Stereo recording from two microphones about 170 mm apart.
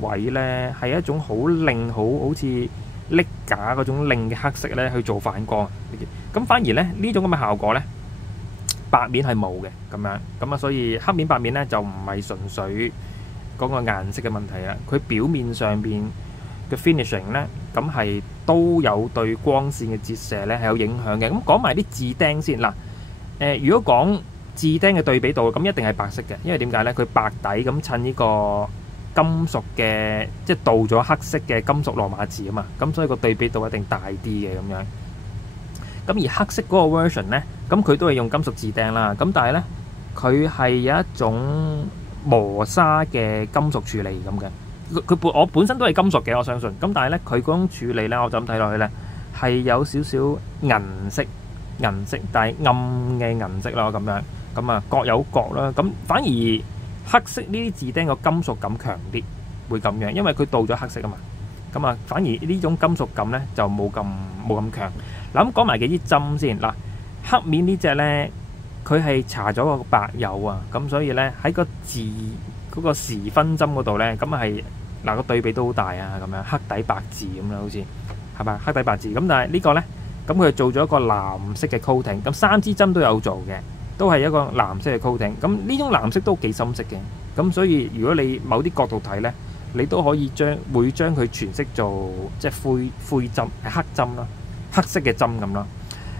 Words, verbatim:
位咧係一種好靚，好好似瀝架嗰種靚嘅黑色咧去做反光。咁反而咧呢種咁嘅效果咧，白面係冇嘅咁樣。咁啊，所以黑面白面咧就唔係純粹嗰個顏色嘅問題啦。佢表面上邊嘅 finishing 咧，咁係都有對光線嘅折射咧係有影響嘅。咁講埋啲字釘先嗱，誒、呃、如果講字釘嘅對比度，咁一定係白色嘅，因為點解咧？佢白底咁襯呢個金屬嘅，即係鍍咗黑色嘅金屬羅馬字啊嘛，咁所以個對比度一定大啲嘅咁樣。咁而黑色嗰個 version 咧，咁佢都係用金屬字釘啦，咁但係咧佢係有一種磨砂嘅金屬處理咁嘅。佢本我本身都係金屬嘅，我相信。咁但係咧，佢嗰種處理咧，我就咁睇落去咧，係有少少銀色、銀色，但係暗嘅銀色咯，咁樣。咁啊，各有各啦。咁反而黑色呢啲字釘個金屬感強啲，會咁樣，因為佢鍍咗黑色啊嘛。咁啊，反而呢種金屬感咧就冇咁冇咁強。嗱，咁講埋幾支針先。嗱，黑面呢隻咧，佢係搽咗個白釉啊，咁所以咧喺個字嗰個時分針嗰度咧，咁係。嗱，個對比都好大啊，咁樣黑底白字咁啦，好似係咪黑底白字咁？但係呢個咧，咁佢做咗一個藍色嘅 coating，咁三支針都有做嘅，都係一個藍色嘅 coating。咁呢種藍色都幾深色嘅，咁所以如果你某啲角度睇咧，你都可以將會將佢詮釋做即係灰灰針係黑針啦，黑色嘅針咁啦。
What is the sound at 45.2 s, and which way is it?
Speech, 5° left (ahead or behind).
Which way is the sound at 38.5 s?
20° left (ahead or behind).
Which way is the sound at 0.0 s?
15° left (ahead or behind).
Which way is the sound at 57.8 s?
15° left (ahead or behind).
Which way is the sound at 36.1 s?
15° left (ahead or behind).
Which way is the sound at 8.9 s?
15° left (ahead or behind).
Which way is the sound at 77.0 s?
10° left (ahead or behind).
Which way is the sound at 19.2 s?
10° left (ahead or behind).